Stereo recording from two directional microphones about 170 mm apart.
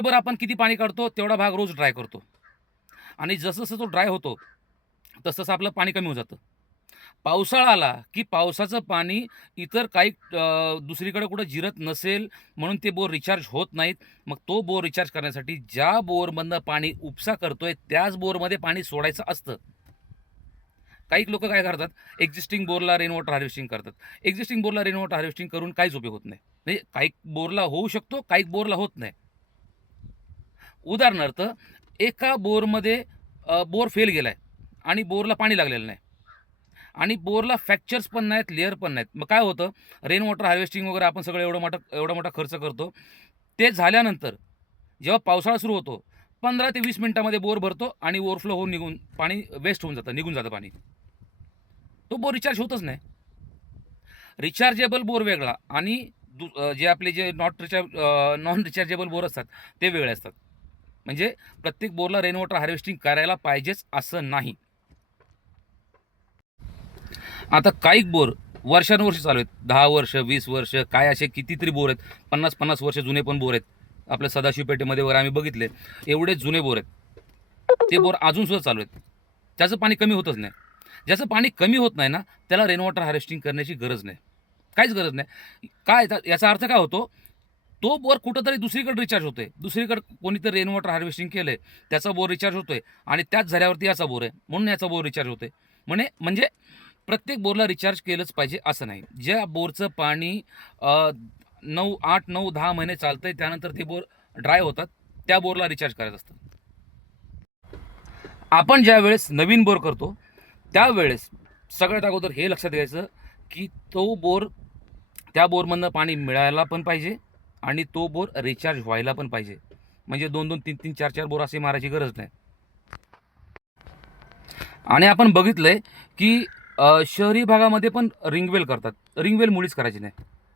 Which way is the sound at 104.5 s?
60° left (ahead or behind).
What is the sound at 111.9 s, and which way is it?
A man's voice, 5° right (ahead or behind).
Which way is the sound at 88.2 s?
5° right (ahead or behind).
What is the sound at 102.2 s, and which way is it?
Speech, 5° right (ahead or behind).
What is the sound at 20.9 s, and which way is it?
A man's voice, 5° right (ahead or behind).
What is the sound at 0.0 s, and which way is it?
Speech, 5° right (ahead or behind).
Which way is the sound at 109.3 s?
5° right (ahead or behind).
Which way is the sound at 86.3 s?
65° left (ahead or behind).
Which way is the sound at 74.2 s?
5° right (ahead or behind).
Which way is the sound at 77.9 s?
5° right (ahead or behind).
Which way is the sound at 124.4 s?
10° right (ahead or behind).